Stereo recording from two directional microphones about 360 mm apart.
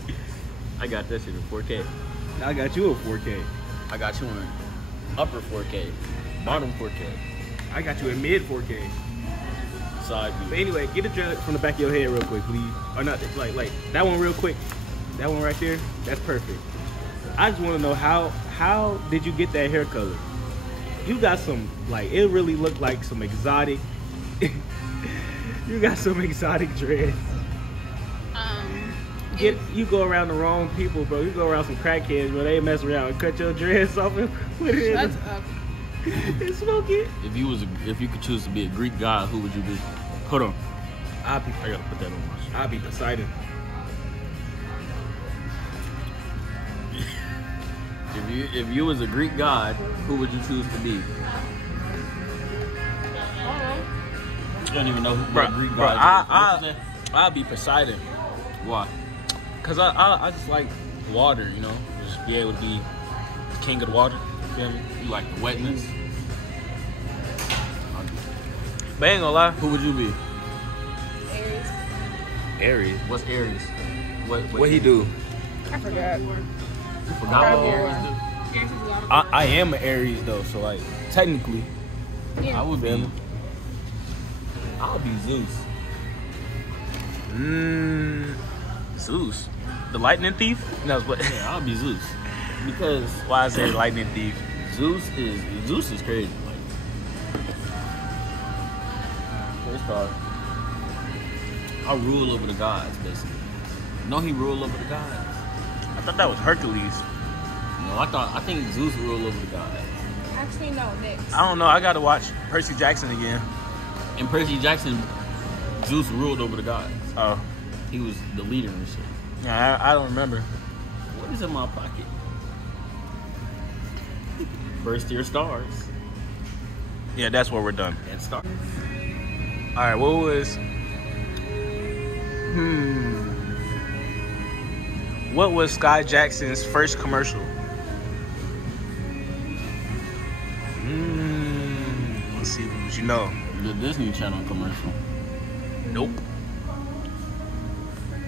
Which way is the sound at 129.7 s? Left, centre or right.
Centre.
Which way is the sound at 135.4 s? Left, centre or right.
Centre.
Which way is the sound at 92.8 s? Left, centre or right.
Centre.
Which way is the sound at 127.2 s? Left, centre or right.
Centre.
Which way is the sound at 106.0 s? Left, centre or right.
Centre.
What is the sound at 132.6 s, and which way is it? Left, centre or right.
Music, centre.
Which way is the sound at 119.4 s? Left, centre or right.
Centre.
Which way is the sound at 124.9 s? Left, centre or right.
Centre.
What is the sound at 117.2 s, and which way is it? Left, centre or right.
Speech, centre.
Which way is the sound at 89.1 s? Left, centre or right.
Centre.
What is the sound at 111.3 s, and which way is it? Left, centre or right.
Speech, centre.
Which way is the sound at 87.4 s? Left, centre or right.
Centre.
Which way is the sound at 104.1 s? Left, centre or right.
Centre.